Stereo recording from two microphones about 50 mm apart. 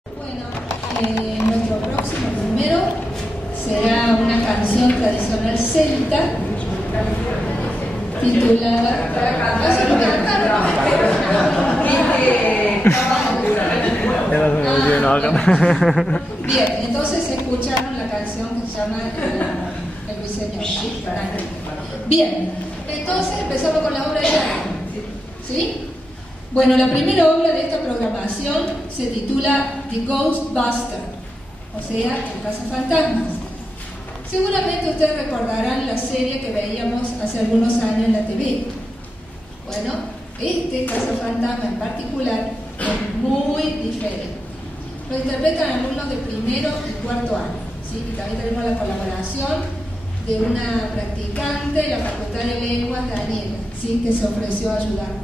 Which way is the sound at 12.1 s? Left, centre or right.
Left.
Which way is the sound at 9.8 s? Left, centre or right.
Centre.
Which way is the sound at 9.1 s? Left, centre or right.
Left.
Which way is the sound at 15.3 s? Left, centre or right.
Centre.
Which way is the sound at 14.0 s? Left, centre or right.
Left.